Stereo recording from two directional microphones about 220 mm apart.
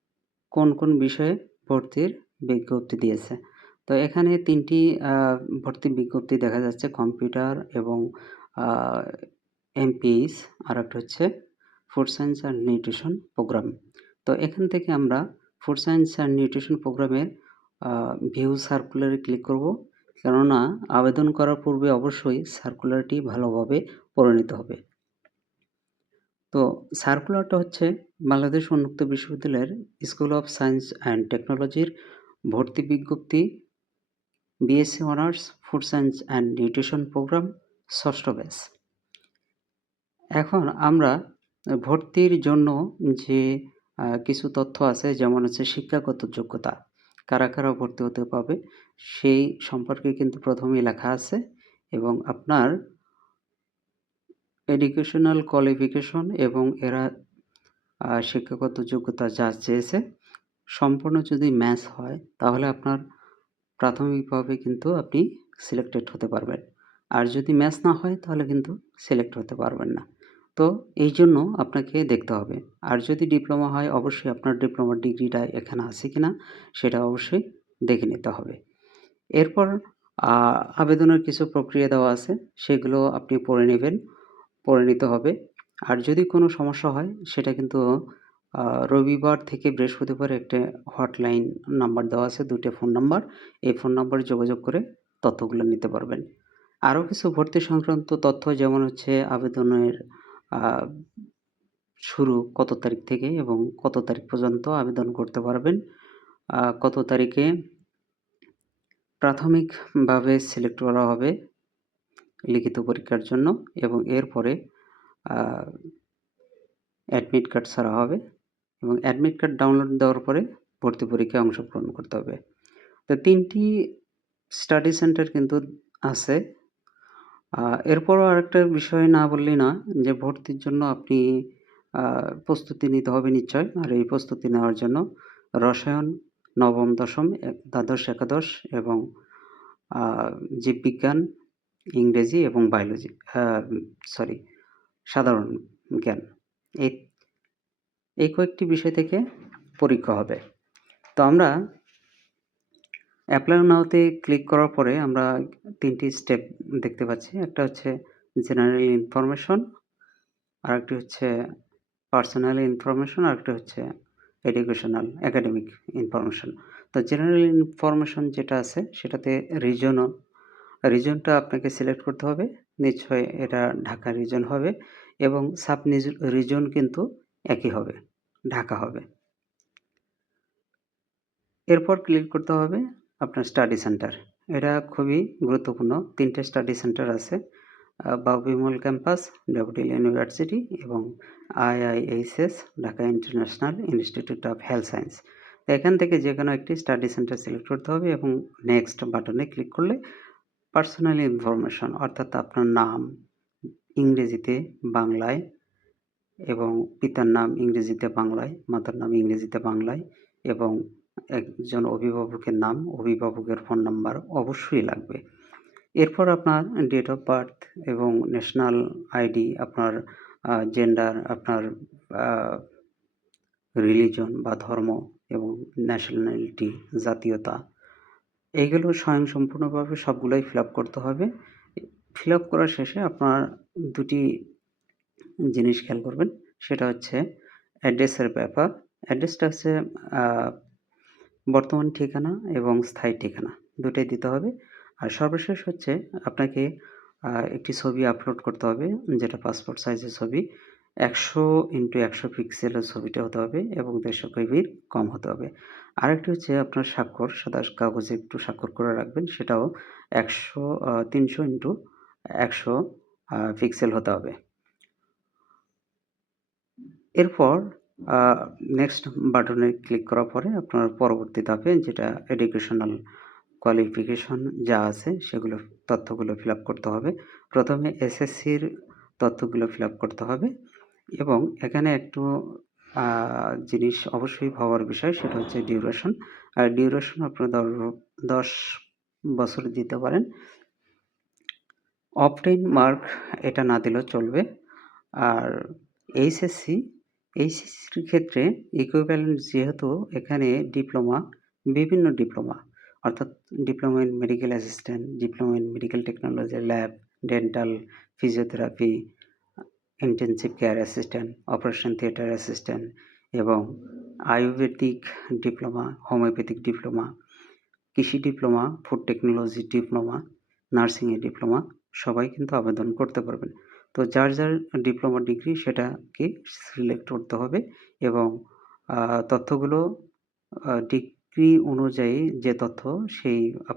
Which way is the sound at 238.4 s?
15° right (ahead or behind).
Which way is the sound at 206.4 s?
15° right (ahead or behind).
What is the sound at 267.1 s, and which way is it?
Speech, 15° right (ahead or behind).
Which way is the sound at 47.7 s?
20° right (ahead or behind).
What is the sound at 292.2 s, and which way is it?
Speech, 15° right (ahead or behind).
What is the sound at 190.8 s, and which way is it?
Speech, 15° right (ahead or behind).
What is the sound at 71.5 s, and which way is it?
Speech, 20° right (ahead or behind).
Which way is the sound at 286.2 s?
15° right (ahead or behind).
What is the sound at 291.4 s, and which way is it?
Chewing, centre (ahead or behind).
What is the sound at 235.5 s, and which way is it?
Speech, 15° right (ahead or behind).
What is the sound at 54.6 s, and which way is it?
Speech, 20° right (ahead or behind).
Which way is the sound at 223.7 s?
15° right (ahead or behind).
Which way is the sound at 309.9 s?
15° right (ahead or behind).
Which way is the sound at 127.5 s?
20° right (ahead or behind).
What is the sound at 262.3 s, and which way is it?
Speech, 15° right (ahead or behind).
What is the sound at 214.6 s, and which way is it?
Speech, 15° right (ahead or behind).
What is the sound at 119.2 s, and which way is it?
Speech, 20° right (ahead or behind).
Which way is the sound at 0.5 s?
20° right (ahead or behind).